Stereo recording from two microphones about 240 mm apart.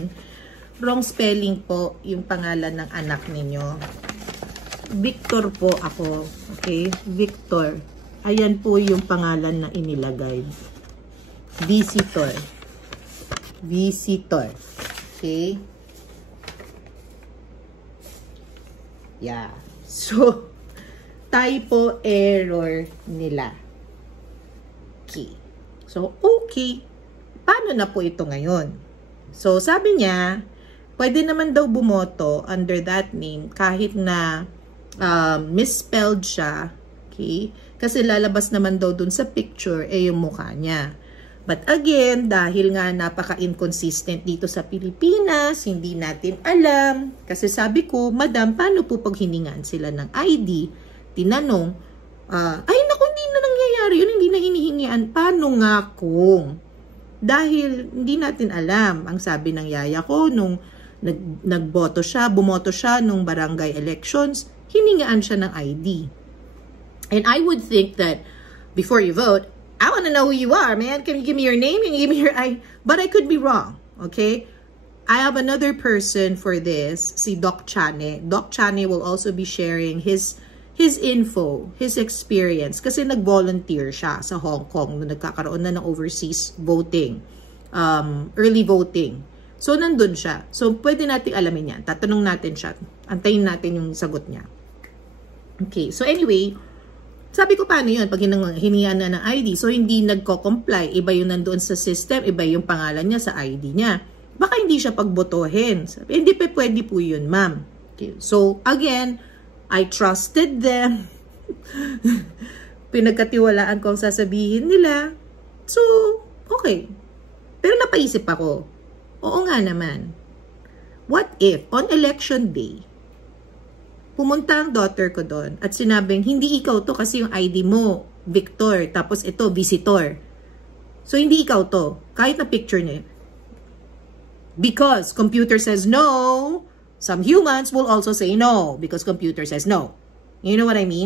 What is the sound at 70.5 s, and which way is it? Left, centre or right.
A woman's voice, centre.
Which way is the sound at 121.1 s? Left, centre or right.
Centre.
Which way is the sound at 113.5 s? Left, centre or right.
Centre.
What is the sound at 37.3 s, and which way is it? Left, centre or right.
Speech, centre.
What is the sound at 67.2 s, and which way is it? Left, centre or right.
Speech, centre.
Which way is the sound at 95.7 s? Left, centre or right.
Centre.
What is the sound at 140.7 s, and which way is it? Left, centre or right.
Speech, centre.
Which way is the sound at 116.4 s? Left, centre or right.
Centre.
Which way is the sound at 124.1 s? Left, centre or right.
Centre.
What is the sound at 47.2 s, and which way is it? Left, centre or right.
Speech, centre.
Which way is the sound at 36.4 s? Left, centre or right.
Centre.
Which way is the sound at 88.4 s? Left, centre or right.
Centre.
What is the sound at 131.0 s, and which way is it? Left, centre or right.
Speech, centre.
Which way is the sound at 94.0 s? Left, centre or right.
Centre.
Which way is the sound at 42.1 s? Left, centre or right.
Centre.